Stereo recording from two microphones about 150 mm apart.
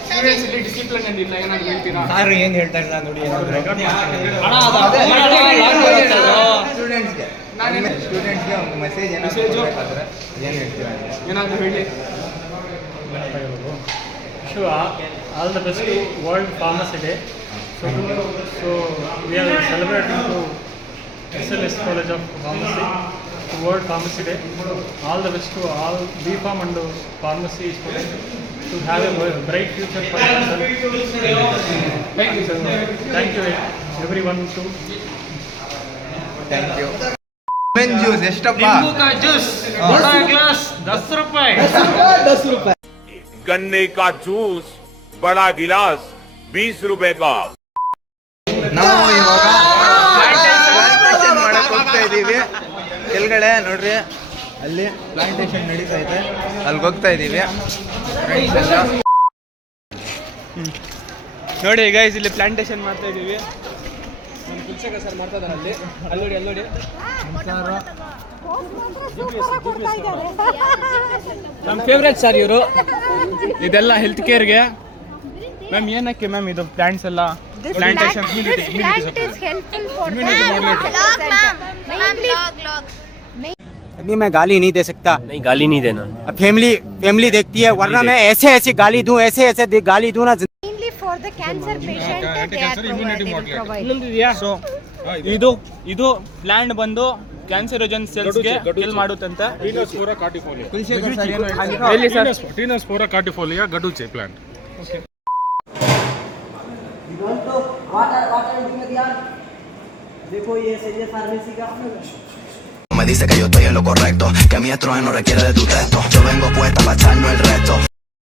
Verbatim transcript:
ಸಾರು ಏನು ಹೇಳ್ತಾ ಇಲ್ಲ ನೋಡಿ ಸ್ಟೂಡೆಂಟ್ಸ್ಗೆ ಒಂದು ಮೆಸೇಜ್ ಏನಾದರೂ ಏನು ಹೇಳ್ತೀರಾ ಏನಾದರೂ ಹೇಳಿ Shiva all the best world pharmacy day so so we are celebrating to S L S college of pharmacy world pharmacy day all the best to all B form and pharmacy student to have a bright future for yourself. Thank you, sir. Thank you, everyone too. Thank you. Lemon juice, estappa. Limbu ka juice. Bada glass, ten rupees. ten rupees. गन्ने का juice, बड़ा गिलास, बीस रुपए का. ನಾವು ಇವಾಗ plantation ಮಾಡಕ್ಕೆ ಹೋಗ್ತಾ ಇದ್ದೀವಿ. ಕೆಳಗಡೆ ನೋಡ್ರಿ ಅಲ್ಲಿ ಪ್ಲಾಂಟೇಶನ್ ನಡೀತಾ ಇದೆ, ಅಲ್ಲಿಗೆ ಹೋಗ್ತಾ ಇದ್ದೀವಿ. ನೋಡಿ ಗೈಸ್ ಇಲ್ಲಿ ಪ್ಲಾಂಟೇಶನ್ ಮಾಡ್ತಾ ಇದ್ದೀವಿ. ನಮ್ಮ ಶಿಕ್ಷಕ ಸರ್ ಮಾಡ್ತಾ ಇದ್ದಾರೆ ಅಲ್ಲಿ ಅಲ್ಲೋಡಿ ಅಲ್ಲೋಡಿ ನಮ್ಮ ಫೇವ್ರೇಟ್ ಸರ್ ಇವರು. ಇದೆಲ್ಲ ಹೆಲ್ತ್ ಕೇರ್ಗೆ. ಮ್ಯಾಮ್ ಏನಕ್ಕೆ ಮ್ಯಾಮ್ ಇದು ಪ್ಲಾಂಟ್ಸ್ ಎಲ್ಲ ಪ್ಲಾಂಟೇಶನ್ अभी मैं गाली नहीं दे सकता. नहीं गाली नहीं देना. फैमिली फैमिली देखती है वरना मैं ऐसे ऐसे गाली दूं ऐसे ऐसे गाली दूं ना. Mainly for the cancer patient they are providing. So ಇದು ಇದು ಪ್ಲಾಂಟ್ ಬಂದು ಕ್ಯಾನ್ಸರೋಜನ್ ಸೆಲ್ಸ್ ಗೆ ಕಿಲ್ ಮಾಡುತ್ತಂತೆ. ಟೀನೋಸ್ಪೋರಾ ಕಾರ್ಟಿಫೋಲಿಯಾ. ಎಲ್ಲಿ ಸರ್? ಟೀನೋಸ್ಪೋರಾ ಕಾರ್ಟಿಫೋಲಿಯಾ ಗಡುಚೆ ಪ್ಲಾಂಟ್. ಓಕೆ. ಇದಂತೂ ವಾಟರ್ ವಾಟರ್ ಇಂಗ್ರೀಡಿಯಂಟ್ देखो ये है फार्मेसी का. Me dice que yo estoy en lo correcto, que mi estrés no requiere de tu texto. Yo vengo puesta para echarnos el resto.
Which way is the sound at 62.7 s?
40° right (ahead or behind).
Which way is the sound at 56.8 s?
10° left (ahead or behind).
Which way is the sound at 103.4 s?
25° left (ahead or behind).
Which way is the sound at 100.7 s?
45° left (ahead or behind).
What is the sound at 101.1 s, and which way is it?
Speech, 20° left (ahead or behind).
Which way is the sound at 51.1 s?
Centre (ahead or behind).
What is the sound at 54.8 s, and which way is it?
A man's voice, 45° right (ahead or behind).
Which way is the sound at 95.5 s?
45° left (ahead or behind).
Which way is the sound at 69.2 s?
30° left (ahead or behind).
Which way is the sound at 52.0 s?
5° left (ahead or behind).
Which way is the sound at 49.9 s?
35° left (ahead or behind).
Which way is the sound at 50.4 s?
20° left (ahead or behind).